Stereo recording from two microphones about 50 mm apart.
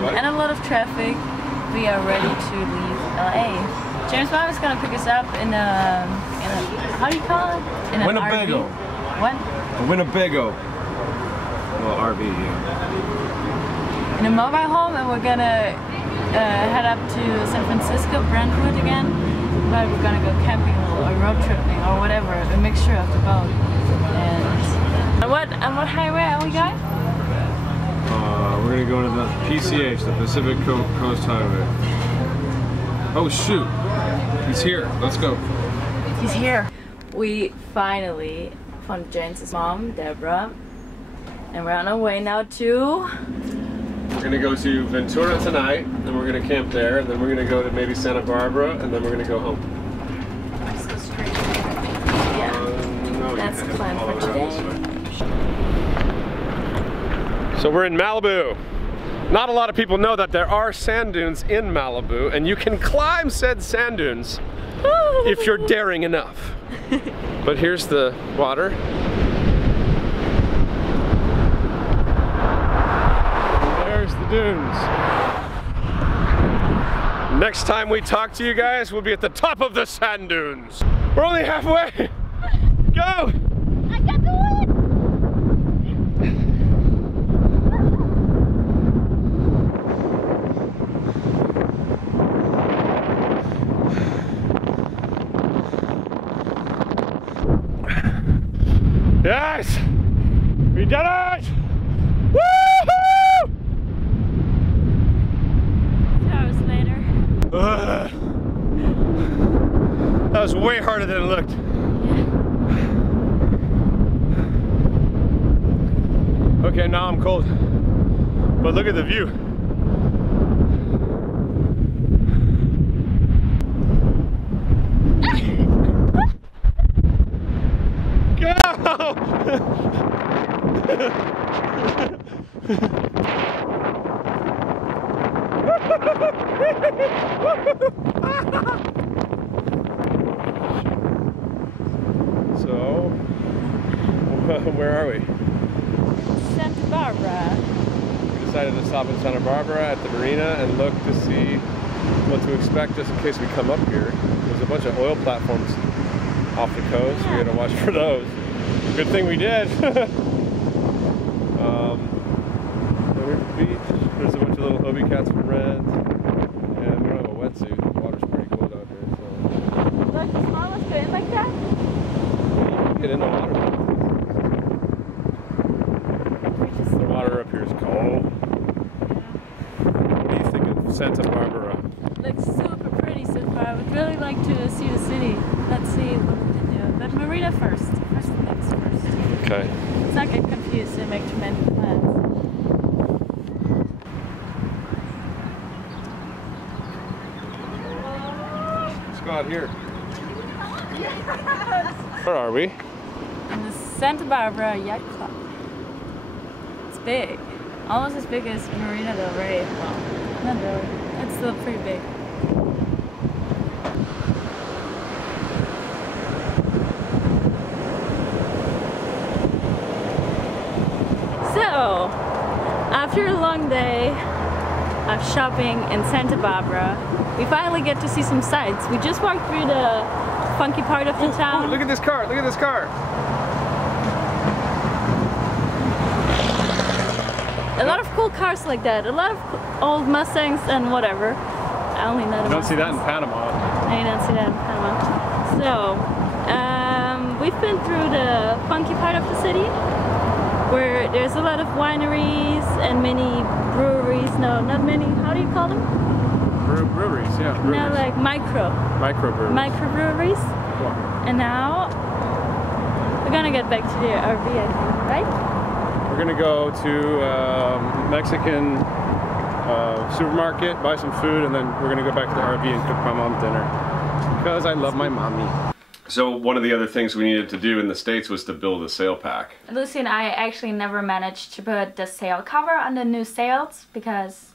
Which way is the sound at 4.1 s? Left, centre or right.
Centre.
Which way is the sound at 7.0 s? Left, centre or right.
Centre.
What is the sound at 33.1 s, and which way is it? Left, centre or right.
Speech, centre.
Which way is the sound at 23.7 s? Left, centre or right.
Centre.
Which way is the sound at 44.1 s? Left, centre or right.
Centre.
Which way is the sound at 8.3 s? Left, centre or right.
Right.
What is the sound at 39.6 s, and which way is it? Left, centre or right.
Speech, left.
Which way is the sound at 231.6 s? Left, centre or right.
Left.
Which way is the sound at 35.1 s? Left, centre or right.
Right.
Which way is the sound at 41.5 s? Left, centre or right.
Left.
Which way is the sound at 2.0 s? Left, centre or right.
Centre.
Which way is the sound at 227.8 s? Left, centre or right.
Centre.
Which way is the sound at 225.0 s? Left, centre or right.
Centre.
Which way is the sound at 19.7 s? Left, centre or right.
Centre.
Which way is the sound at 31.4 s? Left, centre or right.
Centre.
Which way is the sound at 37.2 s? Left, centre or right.
Centre.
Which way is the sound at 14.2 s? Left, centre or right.
Centre.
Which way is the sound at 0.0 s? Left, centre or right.
Centre.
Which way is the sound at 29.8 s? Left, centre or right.
Centre.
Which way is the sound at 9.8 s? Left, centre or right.
Right.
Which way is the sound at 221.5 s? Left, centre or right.
Centre.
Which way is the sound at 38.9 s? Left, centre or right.
Left.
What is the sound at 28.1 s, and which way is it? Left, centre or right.
Music, centre.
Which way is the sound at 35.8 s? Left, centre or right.
Centre.